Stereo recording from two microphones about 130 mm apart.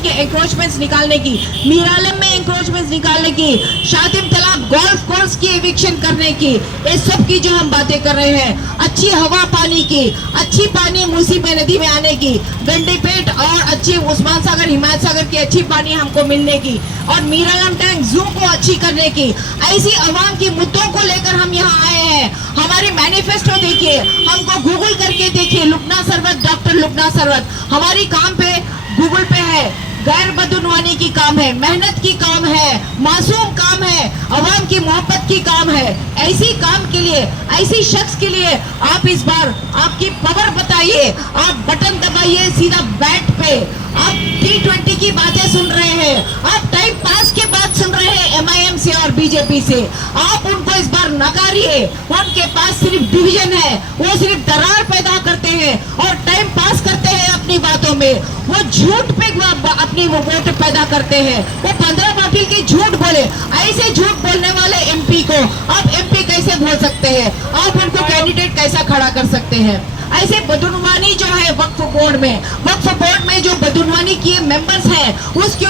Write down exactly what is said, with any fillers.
एंक्रोचमेंट्स निकालने की, मीरालम में एंक्रोचमेंट्स निकालने की, शातिम तलाक गोल्फ कोर्स की एविक्शन करने की, ये सब की जो हम बातें कर रहे हैं। अच्छी हवा पानी की, अच्छी पानी मूसी में नदी में आने की, गंडीपेट और अच्छी उस्मान सागर हिमायत सागर की अच्छी पानी हमको मिलने की, और मीरालम टैंक जू को अच्छी करने की, ऐसी अवाम की मुद्दों को लेकर हम यहाँ आए हैं। हमारी मैनिफेस्टो देखिए, हमको गूगल करके देखिए, लुकना सरवत, डॉक्टर लुकना सरवत हमारी काम पे गूगल पे है। गैर बदनवानी की काम है, मेहनत की काम है, मासूम काम है, अवाम की मोहब्बत की काम है। ऐसी काम के लिए, ऐसी शख्स के लिए आप इस बार आपकी पावर बताइए, आप बटन दबाइए सीधा बैट पे। आप टी ट्वेंटी की बातें सुन रहे हैं, आप टाइम पास के बात सुन रहे हैं एम आई एम से और बीजेपी से, आप उनको इस बार नकारिए। उनके पास सिर्फ डिवीजन है, वो सिर्फ दरार पैदा करते हैं और टाइम पास करते हैं अपनी बातों में। वो झूठ पे अपनी वो वोट पैदा करते हैं, वो पंद्रह बातिल की झूठ बोले। ऐसे झूठ बोलने वाले एमपी को आप एमपी कैसे बोल सकते हैं? आप उनको कैंडिडेट कैसा खड़ा कर सकते हैं? ऐसे बदनवानी जो है वक्फ बोर्ड में, वक्फ बोर्ड में जो बदनवानी किए मेंबर्स हैं उसके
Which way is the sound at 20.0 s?
45° right (ahead or behind).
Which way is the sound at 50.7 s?
45° right (ahead or behind).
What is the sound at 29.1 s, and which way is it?
A man's voice, 40° right (ahead or behind).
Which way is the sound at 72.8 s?
45° right (ahead or behind).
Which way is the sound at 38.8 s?
50° right (ahead or behind).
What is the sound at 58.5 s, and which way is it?
Speech, 45° right (ahead or behind).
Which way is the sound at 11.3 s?
45° right (ahead or behind).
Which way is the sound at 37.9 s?
45° right (ahead or behind).